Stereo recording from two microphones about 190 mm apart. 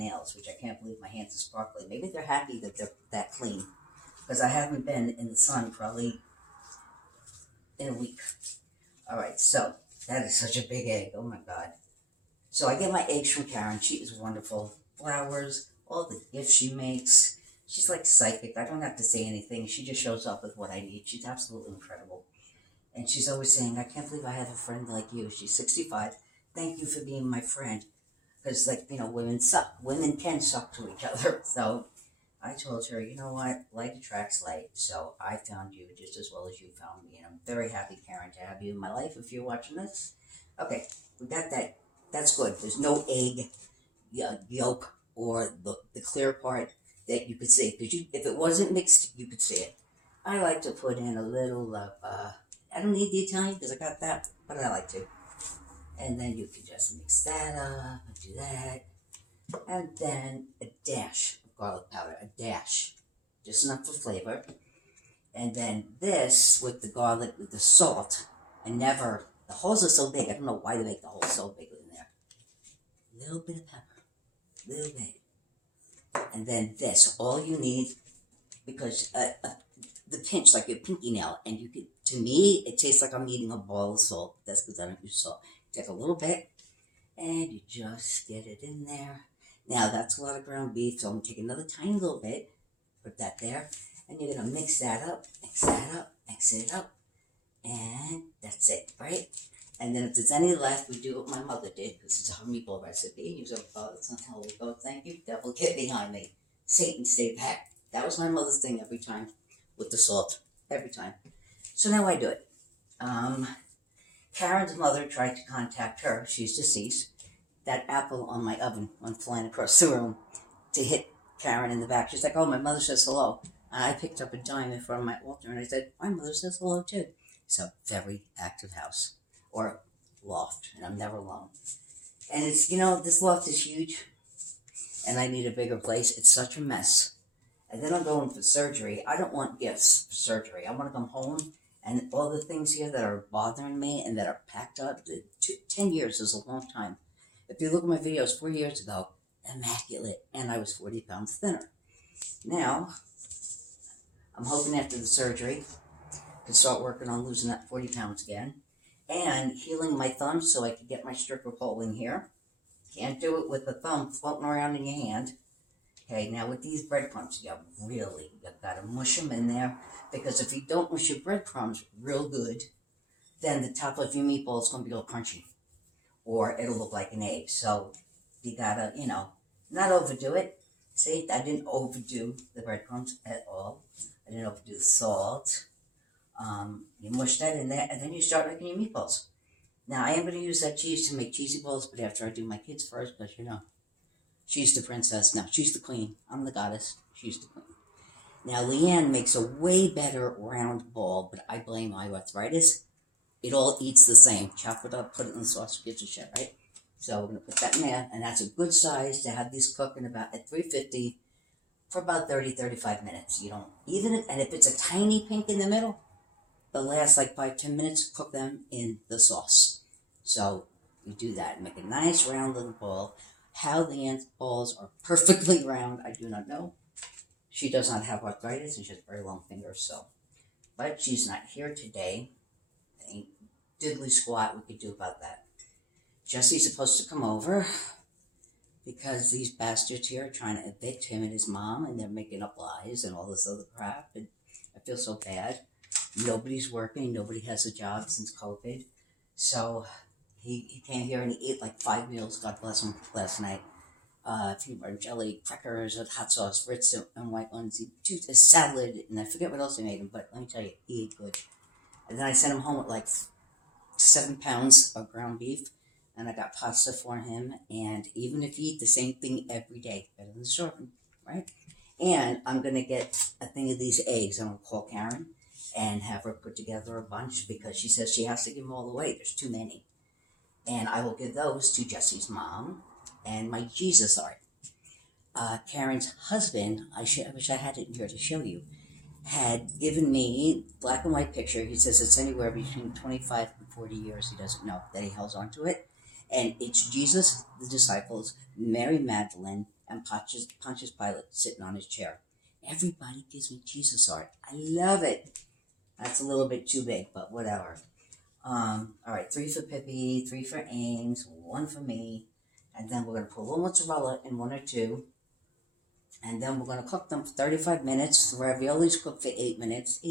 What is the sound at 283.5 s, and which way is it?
Speech, 15° left (ahead or behind).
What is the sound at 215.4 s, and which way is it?
Speech, 20° left (ahead or behind).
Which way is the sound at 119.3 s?
15° left (ahead or behind).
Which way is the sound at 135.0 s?
15° left (ahead or behind).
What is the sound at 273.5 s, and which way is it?
Speech, 15° left (ahead or behind).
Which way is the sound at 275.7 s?
15° left (ahead or behind).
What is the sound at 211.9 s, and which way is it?
Speech, 15° left (ahead or behind).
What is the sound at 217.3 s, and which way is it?
Speech, 20° left (ahead or behind).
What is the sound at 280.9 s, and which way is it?
Speech, 15° left (ahead or behind).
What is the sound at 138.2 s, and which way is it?
Speech, 15° left (ahead or behind).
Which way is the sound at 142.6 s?
15° left (ahead or behind).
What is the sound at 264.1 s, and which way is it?
Speech, 20° left (ahead or behind).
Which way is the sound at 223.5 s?
25° left (ahead or behind).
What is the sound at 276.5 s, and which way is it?
Speech, 20° left (ahead or behind).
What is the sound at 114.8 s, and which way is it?
Speech, 10° left (ahead or behind).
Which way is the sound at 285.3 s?
20° left (ahead or behind).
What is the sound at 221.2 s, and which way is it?
Speech, 20° left (ahead or behind).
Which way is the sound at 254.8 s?
20° left (ahead or behind).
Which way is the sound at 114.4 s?
Centre (ahead or behind).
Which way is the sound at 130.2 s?
20° left (ahead or behind).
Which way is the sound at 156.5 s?
15° left (ahead or behind).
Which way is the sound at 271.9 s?
5° left (ahead or behind).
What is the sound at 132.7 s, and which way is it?
Speech, 5° left (ahead or behind).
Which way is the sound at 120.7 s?
20° left (ahead or behind).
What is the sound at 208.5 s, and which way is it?
Speech, 15° left (ahead or behind).